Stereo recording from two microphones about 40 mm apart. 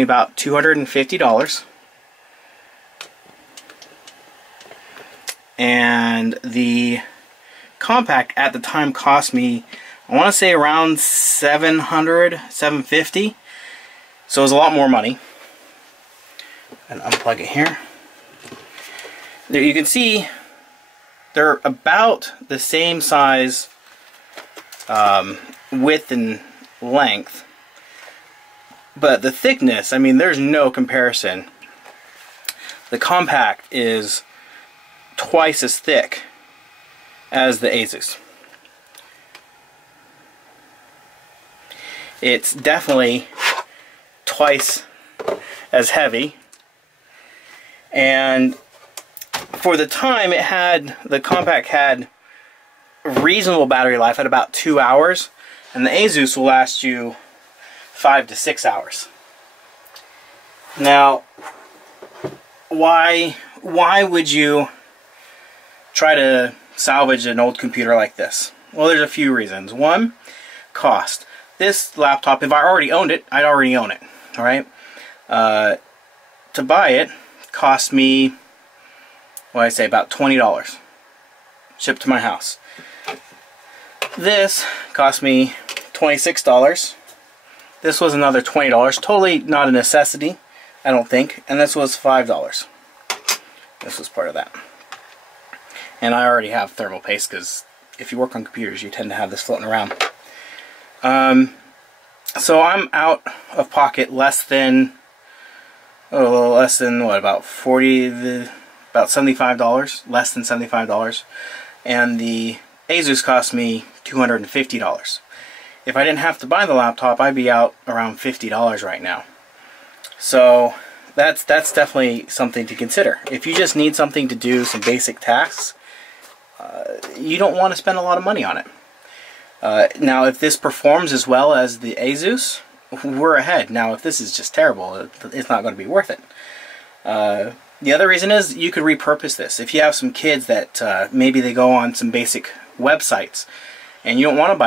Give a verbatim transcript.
about two hundred fifty dollars. And the compact at the time cost me, I want to say around seven hundred dollars, seven fifty. So it was a lot more money. And unplug it here. There you can see they're about the same size um, width and length. But the thickness, I mean, there's no comparison. The compact is twice as thick as the ASUS. It's definitely twice as heavy, and for the time it had, the compact had a reasonable battery life at about two hours, and the ASUS will last you five to six hours. Now, why why would you try to salvage an old computer like this? Well, there's a few reasons. One, cost. This laptop, if I already owned it, I'd already own it. All right. Uh, to buy it cost me, what did I say, about twenty dollars. Shipped to my house. This cost me twenty-six dollars. This was another twenty dollars. Totally not a necessity, I don't think. And this was five dollars. This was part of that. And I already have thermal paste because if you work on computers, you tend to have this floating around. Um, so I'm out of pocket less than, oh, less than what, about forty, about seventy-five dollars, less than seventy-five dollars, and the ASUS cost me two hundred fifty dollars. If I didn't have to buy the laptop, I'd be out around fifty dollars right now. So that's that's definitely something to consider. If you just need something to do some basic tasks, uh, you don't want to spend a lot of money on it. Uh, now, if this performs as well as the ASUS, we're ahead. Now, if this is just terrible, it's not going to be worth it. Uh, the other reason is you could repurpose this. If you have some kids that uh, maybe they go on some basic websites and you don't want to buy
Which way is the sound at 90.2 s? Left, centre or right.
Centre.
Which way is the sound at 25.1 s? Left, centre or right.
Centre.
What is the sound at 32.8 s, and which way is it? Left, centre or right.
Speech, centre.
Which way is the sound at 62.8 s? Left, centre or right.
Centre.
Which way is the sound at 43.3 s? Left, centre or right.
Centre.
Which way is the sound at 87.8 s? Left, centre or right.
Centre.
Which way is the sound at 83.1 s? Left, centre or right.
Centre.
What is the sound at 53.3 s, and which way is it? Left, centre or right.
Speech, right.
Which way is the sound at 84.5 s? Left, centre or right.
Centre.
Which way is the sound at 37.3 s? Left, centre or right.
Centre.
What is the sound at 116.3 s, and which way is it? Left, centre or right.
Speech, centre.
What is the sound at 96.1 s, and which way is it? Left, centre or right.
A man's voice, centre.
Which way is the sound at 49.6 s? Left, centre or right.
Centre.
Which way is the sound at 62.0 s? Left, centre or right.
Centre.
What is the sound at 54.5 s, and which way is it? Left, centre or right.
Speech, centre.